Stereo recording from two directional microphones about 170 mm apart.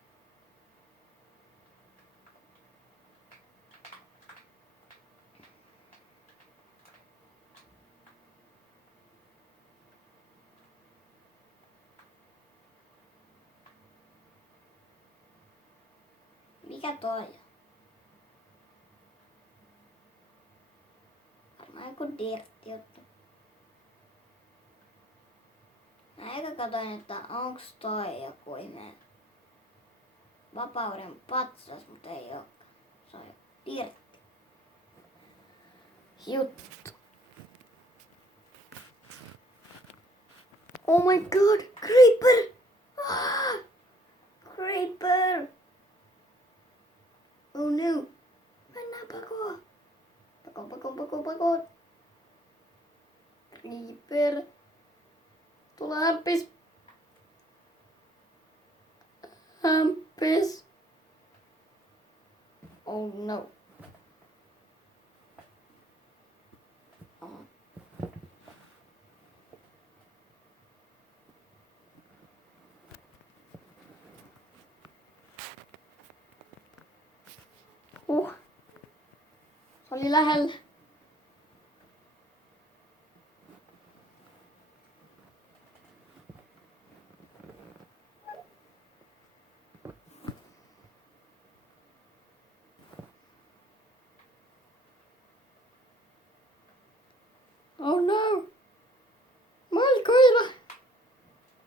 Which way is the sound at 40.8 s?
20° left (ahead or behind).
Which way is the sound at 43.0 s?
20° left (ahead or behind).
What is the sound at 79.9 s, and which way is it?
A woman's voice, 20° left (ahead or behind).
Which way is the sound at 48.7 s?
20° left (ahead or behind).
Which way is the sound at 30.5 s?
35° left (ahead or behind).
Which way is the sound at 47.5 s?
20° left (ahead or behind).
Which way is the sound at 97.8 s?
25° left (ahead or behind).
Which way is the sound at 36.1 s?
25° left (ahead or behind).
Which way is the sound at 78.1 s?
10° left (ahead or behind).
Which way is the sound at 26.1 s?
30° left (ahead or behind).